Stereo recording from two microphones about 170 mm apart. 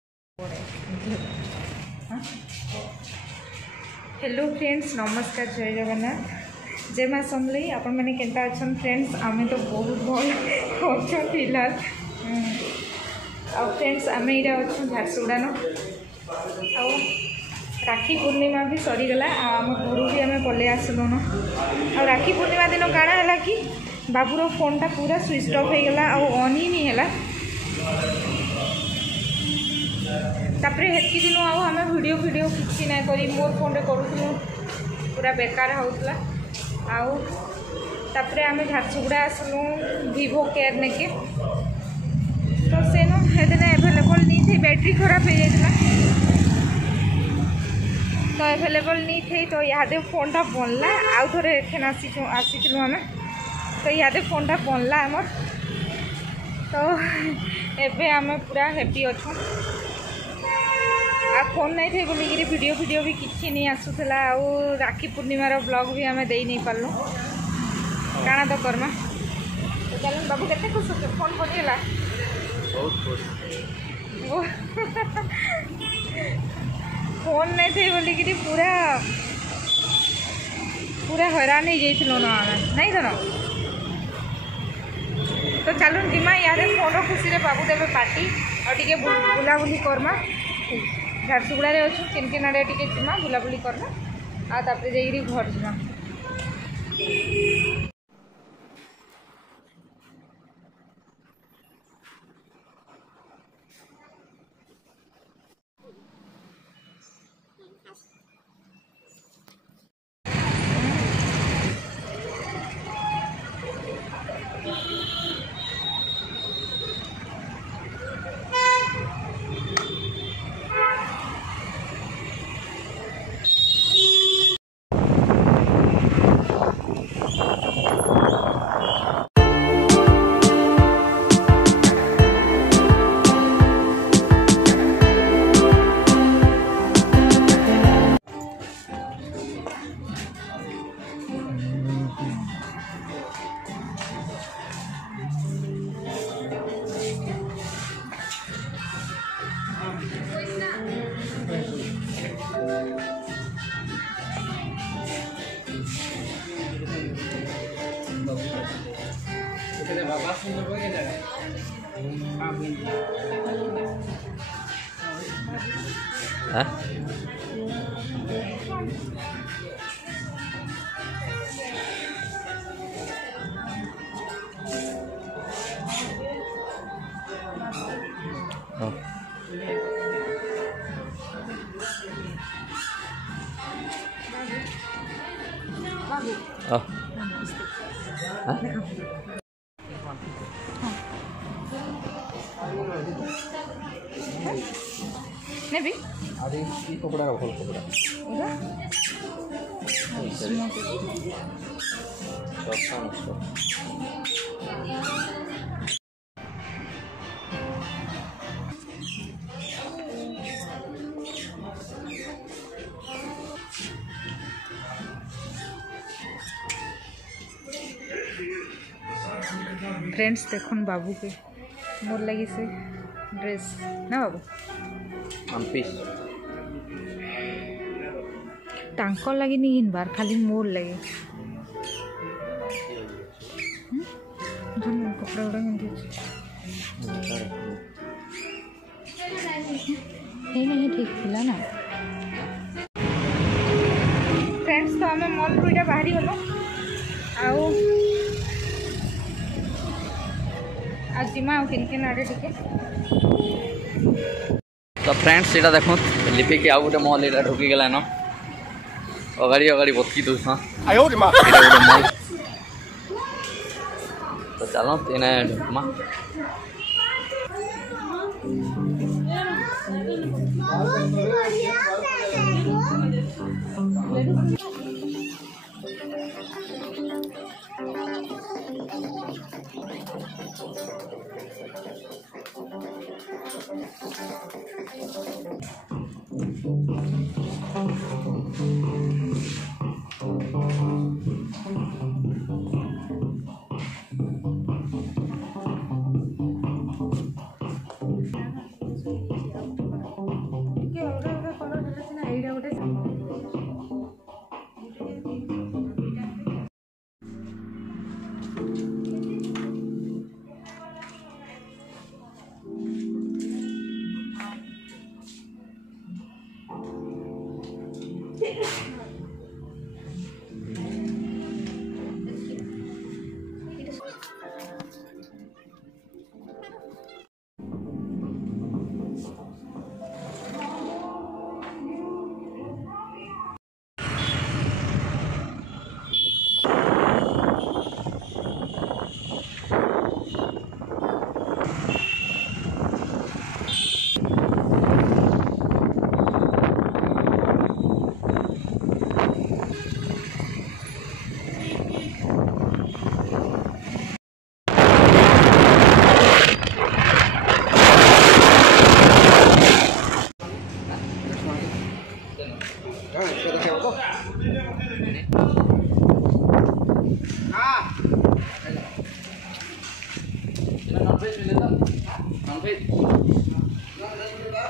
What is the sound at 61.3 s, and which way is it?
A woman's voice, 10° left (ahead or behind).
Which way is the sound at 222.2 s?
Centre (ahead or behind).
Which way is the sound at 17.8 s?
5° left (ahead or behind).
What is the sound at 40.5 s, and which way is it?
A woman's voice, centre (ahead or behind).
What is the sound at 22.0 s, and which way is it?
A woman's voice, 10° left (ahead or behind).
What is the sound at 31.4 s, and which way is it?
A woman's voice, centre (ahead or behind).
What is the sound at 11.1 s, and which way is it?
A woman's voice, 5° left (ahead or behind).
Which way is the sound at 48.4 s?
Centre (ahead or behind).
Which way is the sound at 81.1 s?
5° right (ahead or behind).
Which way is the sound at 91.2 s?
5° left (ahead or behind).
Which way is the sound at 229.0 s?
5° right (ahead or behind).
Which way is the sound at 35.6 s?
Centre (ahead or behind).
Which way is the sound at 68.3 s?
5° left (ahead or behind).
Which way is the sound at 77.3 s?
10° left (ahead or behind).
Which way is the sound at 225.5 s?
40° left (ahead or behind).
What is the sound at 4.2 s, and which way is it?
A woman's voice, 5° left (ahead or behind).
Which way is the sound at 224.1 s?
10° left (ahead or behind).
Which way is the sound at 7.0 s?
5° left (ahead or behind).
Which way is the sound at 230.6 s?
15° left (ahead or behind).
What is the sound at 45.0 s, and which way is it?
A woman's voice, centre (ahead or behind).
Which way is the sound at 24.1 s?
5° left (ahead or behind).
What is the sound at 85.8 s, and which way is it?
Speech, centre (ahead or behind).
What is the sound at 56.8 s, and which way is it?
A woman's voice, 5° left (ahead or behind).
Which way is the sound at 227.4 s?
Centre (ahead or behind).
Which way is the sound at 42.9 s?
5° left (ahead or behind).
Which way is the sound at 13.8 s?
5° left (ahead or behind).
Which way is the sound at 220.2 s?
5° left (ahead or behind).